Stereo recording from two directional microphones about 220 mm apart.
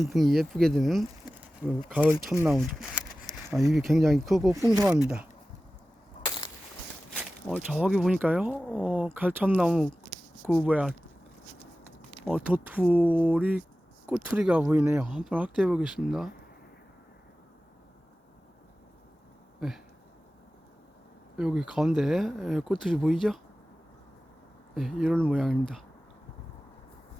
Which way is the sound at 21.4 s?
5° right (ahead or behind).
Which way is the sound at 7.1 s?
Centre (ahead or behind).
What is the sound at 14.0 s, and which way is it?
Speech, 10° right (ahead or behind).